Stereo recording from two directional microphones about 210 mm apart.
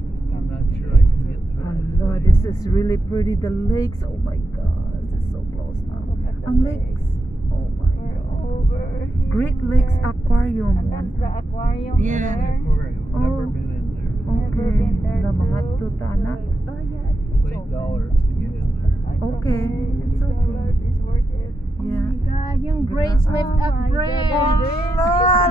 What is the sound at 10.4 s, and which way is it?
Speech, 5° left (ahead or behind).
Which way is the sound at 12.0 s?
35° right (ahead or behind).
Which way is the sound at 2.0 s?
15° left (ahead or behind).